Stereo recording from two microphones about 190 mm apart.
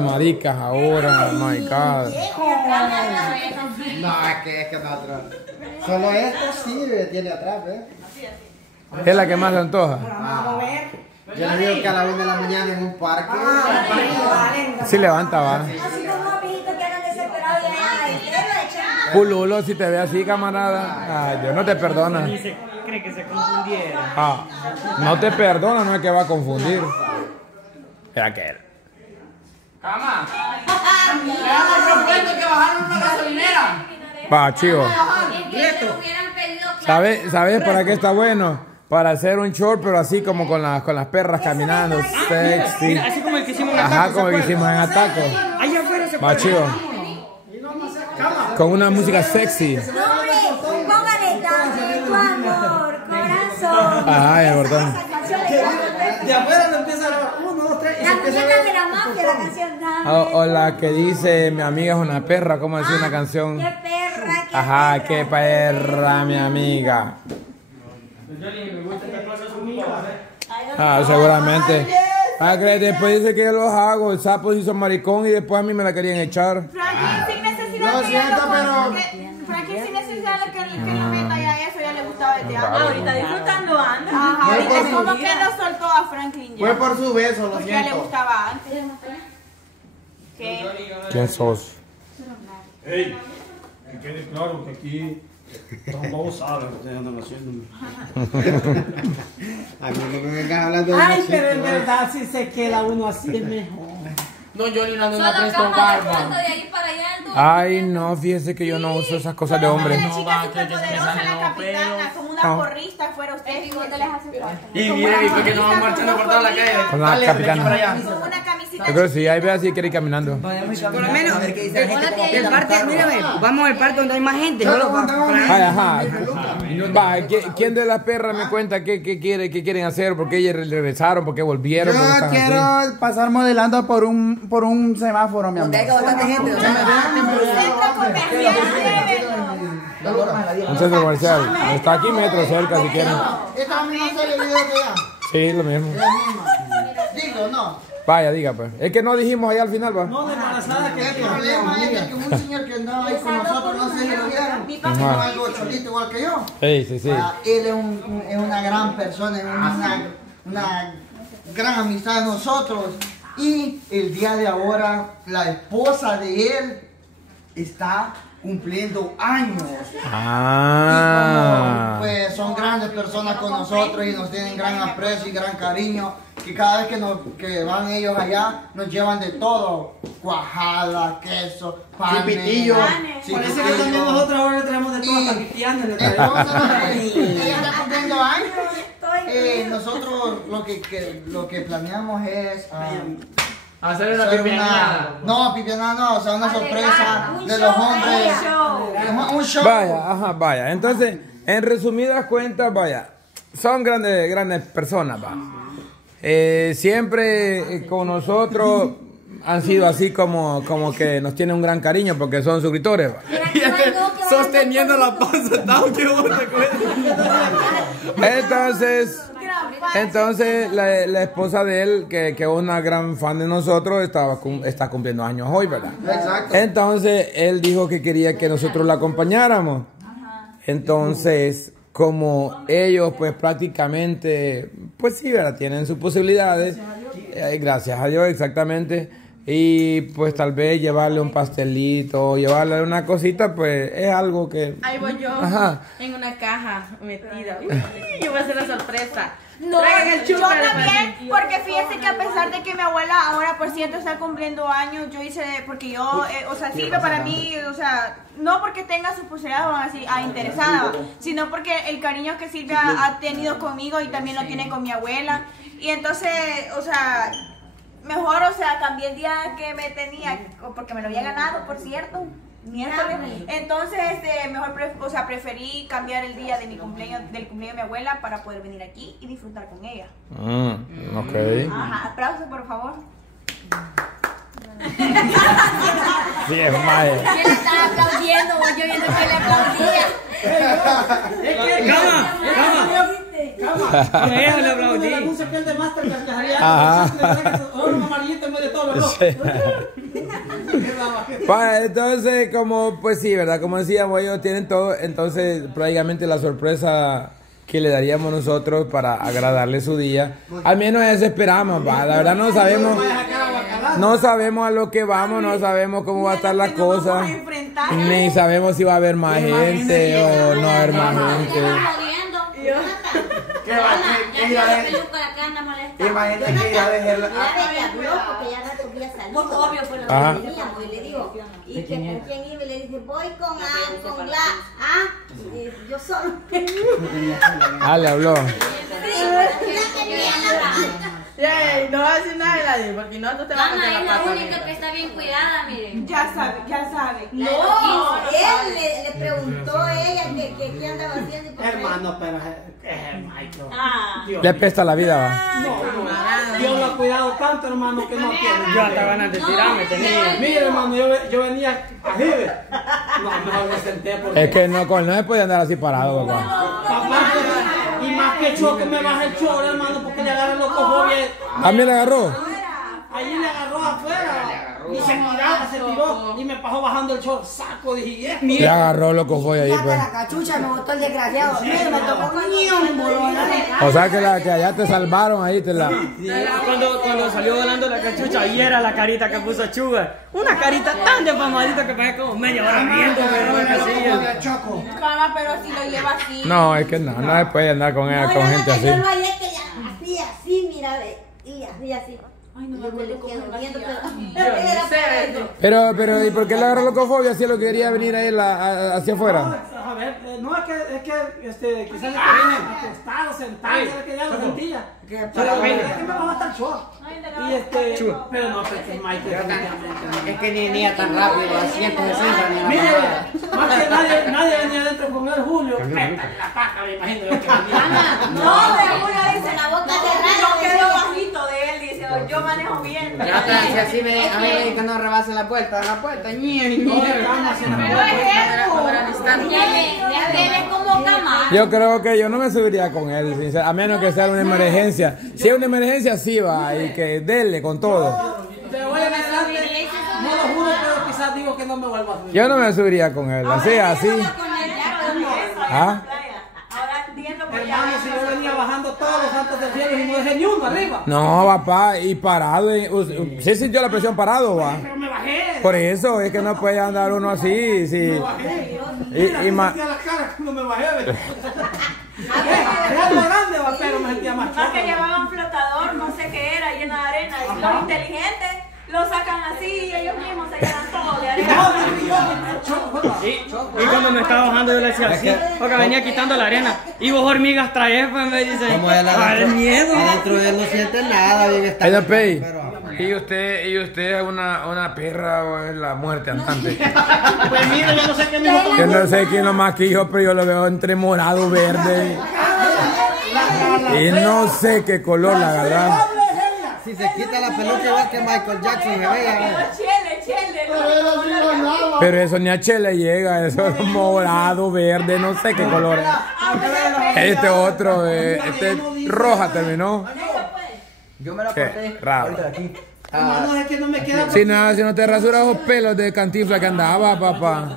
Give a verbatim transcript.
Maricas ahora, oh my god. No, es que es que no atrás. Solo esto sí tiene atrás, ¿ves? Es la que más se antoja. Vamos a ver. Yo le digo que a la una de la mañana en un parque. Si levanta, va. Así como los viejitos que andan desesperados y Pululo, si te ve así, camarada. Ay, Dios no te perdona. Cree que se confundiera. Ah, no te perdona, no es que va a confundir. Era que era. Cama. Le damos propuesto que bajaron una gasolinera. Va, chivo. ¿Sabes, ¿Sabes para qué está bueno? Para hacer un short, pero así como con las, con las perras caminando. Sexy. Mira, así como el que hicimos en Ataco. Ajá, como el que hicimos en Ataco. Allá afuera se puede. Va, chivo. Con una música sexy. Póngale dame tu amor, corazón. Ajá, el bordón. De afuera no empieza a uno, dos, tres. La muñeca de la mafia, la canción. O, o la que dice mi amiga es una perra, ¿cómo decir una canción? Qué perra, qué Ajá, perra. qué perra, mi amiga. Ah, seguramente. Ah, que después dice que yo los hago. El sapo hizo maricón y después a mí me la querían echar. Frankie sin necesidad de que Frankie sin necesidad de que lo meta ya eso, ya le gustaba el teatro. Ahorita disfrutando anda. Ajá, ahorita es como que lo soltó a Franklin ya. Fue por su beso, lo siento. Porque le gustaba antes. ¿Qué? ¿Quién sos? Ey, que quede claro que aquí todos saben lo que andan haciendo. A mí no me vengas hablando de Ay, pero en verdad si se queda uno así es mejor. No, yo ni nada no presto barba. Ay, no, fíjese que yo no uso esas cosas de hombre. No, va, que yo me sale la capitana, como una porrista fuera usted. Y mire, ¿por qué no vamos marchando por toda la calle? Con la capitana. Con una camisita. Yo creo que sí, ahí ve así quiere ir caminando. Por lo menos, el parque, mírame, vamos al parque donde hay más gente. Ay, ajá. Va, ¿quién de las perras me cuenta qué quiere, qué quieren hacer? ¿Por qué ellas regresaron? ¿Por qué volvieron? Yo quiero pasar modelando por un por un semáforo, mi amor. Hay bastante gente. Un centro comercial. Está aquí metro cerca si quieren. ¿Esta misma serie de videos que ya? Sí, lo mismo. Digo, no. Vaya, diga pues. Es que no dijimos allá al final, va. No, de embarazada que el problema es que un señor que andaba ahí con nosotros, no sé si lo vieron. Mi papá es algo cholito igual que yo. Sí, sí, sí. Él es, un, es una gran persona, es una, una gran amistad de nosotros. Y el día de ahora, la esposa de él está cumpliendo años. Ah. Y como, pues son grandes personas con nosotros y nos tienen gran aprecio y gran cariño. Que cada vez que, nos, que van ellos allá, nos llevan de todo. Cuajada, queso, pan, pitillo. Por eso que también nosotros ahora le traemos de todo hasta cristianos. Ella está cumpliendo años. Eh, nosotros lo que, que, lo que planeamos es... Um, hacer una pipianada. No, pipianada no, o sea, una sorpresa de los hombres. Un show. Vaya, ajá, vaya. Entonces, en resumidas cuentas, vaya, son grandes, grandes personas, va. Eh, siempre eh, con nosotros han sido así como, como que nos tienen un gran cariño porque son suscriptores, va. Sosteniendo la panza, tan que vos te cuentas. Entonces... Entonces la, la esposa de él, que, que es una gran fan de nosotros, estaba, está cumpliendo años hoy, ¿verdad? Exacto. Entonces él dijo que quería que nosotros la acompañáramos. Entonces, como ellos pues prácticamente, pues sí, ¿verdad? Tienen sus posibilidades. Eh, gracias a Dios, exactamente. Y pues tal vez llevarle un pastelito, llevarle una cosita, pues es algo que... Ahí voy yo, ajá, en una caja metida. Uy, yo voy a hacer la sorpresa. No, el yo también, porque fíjese que a pesar de que mi abuela ahora por cierto está cumpliendo años, yo hice, porque yo, eh, o sea, sirve para mí, o sea, no porque tenga su posibilidad así a interesada, sino porque el cariño que Silvia ha tenido conmigo y también lo tiene con mi abuela. Y entonces, o sea... Mejor, o sea, cambié el día que me tenía, porque me lo había ganado, por cierto. Miércoles. Entonces, este, mejor, o sea, preferí cambiar el día de mi cumpleaños, del cumpleaños de mi abuela, para poder venir aquí y disfrutar con ella. Mm, ok. Ajá, aplausos, por favor. Sí, es madre. ¿Quién le estaba aplaudiendo? Yo viendo que le aplaudía. ¡Cama! ¡Cama! ¡Cama! A ella le aplaudí. El anuncio que el de Master que haría un amarillito en medio de todo, ¿no? Bueno, entonces, como, pues sí, ¿verdad? Como decíamos, ellos tienen todo. Entonces, prácticamente la sorpresa que le daríamos nosotros para agradarle su día, al menos eso esperamos, ¿va? La verdad no sabemos. No sabemos a lo que vamos, no sabemos cómo va a estar la cosa, ni sabemos si va a haber más gente o no va a haber más gente. Imagínate que ya dejé la... porque ya no podía salir. Obvio, fue lo que teníamos. Y le digo, ¿y que con quién iba? Y le dice, voy con A, con la A. Yo solo. Ah, le habló. Yeah, no voy a decir nada de nadie, porque no te va a meter la pata. Ana es la única que está bien cuidada, miren. Ya sabe, ya sabe. No, él le, le preguntó a ella que, que qué andaba haciendo. Hermano, pero es Michael. Ah. Le apesta la vida, va. No, no, Dios lo ha cuidado tanto, hermano, que no tiene. Yo hasta ganas de tirarme tenía. Mira, hermano, yo, yo venía a Jive. No, mejor me senté porque... Es que no, con no se puede andar así parado, papá. Papá, y más que choque me baja el chorro, hermano, porque le agarra los cojones. ¿A mí le agarró? Allí le agarró afuera. Y se tiraba, se tiró. Y me pasó bajando el chorro. Saco, dije, mira. Le agarró los cojones ahí, pues. La cachucha me botó el desgraciado. Me tocó un niño. O sea que, la, que allá te salvaron ahí. Te la... Sí. Cuando, cuando salió volando la cachucha, ahí era la carita que puso Chuga. Una carita tan desfamadita que parece como media hora riendo. Mamá, pero si lo lleva así. No, es que no, no se puede andar con ella, con gente así. Yo lo hallé que así, así, mira, y así, así. Ay, no me acuerdo cómo pero, pero, ¿y por qué le agarró locofobia si lo quería venir a él hacia afuera? No, a ver, no, es que, es que, este, quizás le querían acostado, sentado, ya que ya lo sentía. Pero es que me va a matar el show. Y este, pero no, pues que Mike es que ni venía tan rápido, a ciento sesenta ni nada. Mire, más que nadie, nadie venía adentro con el Julio. La paca, me imagino. No, de Julio dice, la boca cerrada. Yo quedo bajito de él, dice, yo manejo bien. Si así me, a mí me dicen que no rebase la puerta, la puerta, ñe, ñe. Pero es eso. Como cama. Yo creo que yo no me subiría con él, sinceramente, a menos que sea una emergencia. Si es una emergencia, sí va, y que dele con todo. Te voy a decir, no lo juro, pero quizás digo que no me vuelvo a subir. Yo no me subiría con él, así, así. ¿Ah? Hermano, si yo venía bajando todos los santos del cielo y no dejé ni uno arriba. No, papá, y parado. ¿Sí sintió la presión parado, va? Pero me bajé. Por eso, es que no puede andar uno así, sí. Me bajé. Y, y más. La cara cuando me bajé. Era algo grande, va, pero me sentía más chico. Más que llevaba un flotador, no sé qué era, lleno de arena. Y los inteligentes lo sacan así y ellos mismos se llenan todo de arena. Y cuando me estaba bajando yo le decía así, porque venía quitando la arena. Y vos hormigas traes, pues me dicen, ¡ay, miedo! Adentro de él no siente nada, bien está. ¿Y usted, y usted es una, una perra o es la muerte andante? Pues mira, yo no sé qué me dijo. Yo no sé quién lo más que hijo, pero yo lo veo entre morado, verde. Y no sé qué color, la verdad. Si se quita la peluca igual que Michael Jackson, me vea. Pero eso ni a Chele llega, eso es morado, verde, no sé qué color es. Este otro, este roja terminó. Yo me la corté raro. Ah, no, es que no me queda. Si nada, si no te rasuras los pelos de Cantinflas que andaba, papá.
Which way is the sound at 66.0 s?
25° left (ahead or behind).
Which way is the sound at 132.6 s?
15° left (ahead or behind).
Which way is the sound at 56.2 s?
50° left (ahead or behind).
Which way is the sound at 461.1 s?
10° left (ahead or behind).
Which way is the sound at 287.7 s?
45° right (ahead or behind).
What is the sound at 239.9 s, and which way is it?
Speech, 5° left (ahead or behind).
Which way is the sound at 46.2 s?
25° left (ahead or behind).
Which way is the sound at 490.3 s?
50° right (ahead or behind).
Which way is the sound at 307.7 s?
15° left (ahead or behind).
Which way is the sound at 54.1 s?
45° left (ahead or behind).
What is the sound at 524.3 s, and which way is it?
A man's voice, 55° right (ahead or behind).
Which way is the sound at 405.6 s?
25° left (ahead or behind).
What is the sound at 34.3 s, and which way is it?
A man's voice, 15° left (ahead or behind).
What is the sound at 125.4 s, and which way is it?
Speech, 25° left (ahead or behind).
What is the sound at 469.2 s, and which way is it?
Speech, 15° left (ahead or behind).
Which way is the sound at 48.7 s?
40° left (ahead or behind).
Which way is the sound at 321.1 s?
25° left (ahead or behind).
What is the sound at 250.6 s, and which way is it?
A woman's voice, 5° left (ahead or behind).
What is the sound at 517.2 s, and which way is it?
Speech, centre (ahead or behind).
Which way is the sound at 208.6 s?
10° left (ahead or behind).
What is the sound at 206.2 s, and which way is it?
A man's voice, 5° right (ahead or behind).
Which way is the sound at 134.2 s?
10° left (ahead or behind).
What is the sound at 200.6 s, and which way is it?
A man's voice, 20° left (ahead or behind).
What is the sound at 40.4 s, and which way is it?
Speech, centre (ahead or behind).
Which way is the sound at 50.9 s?
45° right (ahead or behind).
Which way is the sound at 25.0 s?
10° left (ahead or behind).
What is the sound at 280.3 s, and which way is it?
Speech, 20° left (ahead or behind).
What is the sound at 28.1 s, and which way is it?
Speech, 20° left (ahead or behind).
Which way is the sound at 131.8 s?
70° left (ahead or behind).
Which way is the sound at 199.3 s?
5° right (ahead or behind).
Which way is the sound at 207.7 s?
25° left (ahead or behind).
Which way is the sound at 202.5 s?
35° left (ahead or behind).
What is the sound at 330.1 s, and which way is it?
Speech, 20° left (ahead or behind).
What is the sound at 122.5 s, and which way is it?
A woman's voice, 60° right (ahead or behind).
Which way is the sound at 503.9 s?
10° left (ahead or behind).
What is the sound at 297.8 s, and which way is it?
A man's voice, 15° left (ahead or behind).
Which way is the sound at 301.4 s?
15° left (ahead or behind).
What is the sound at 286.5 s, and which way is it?
Speech, 25° left (ahead or behind).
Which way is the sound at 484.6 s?
15° right (ahead or behind).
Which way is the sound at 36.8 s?
Centre (ahead or behind).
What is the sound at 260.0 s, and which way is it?
A woman's voice, 5° left (ahead or behind).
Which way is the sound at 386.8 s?
25° right (ahead or behind).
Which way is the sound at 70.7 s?
30° left (ahead or behind).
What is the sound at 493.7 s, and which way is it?
A man's voice, 5° left (ahead or behind).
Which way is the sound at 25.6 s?
25° left (ahead or behind).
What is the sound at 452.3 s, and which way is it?
A man's voice, 10° left (ahead or behind).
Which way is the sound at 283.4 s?
60° right (ahead or behind).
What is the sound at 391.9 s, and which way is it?
Speech, 50° right (ahead or behind).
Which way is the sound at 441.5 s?
20° left (ahead or behind).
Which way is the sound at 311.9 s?
30° left (ahead or behind).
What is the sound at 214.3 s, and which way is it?
Speech, 55° right (ahead or behind).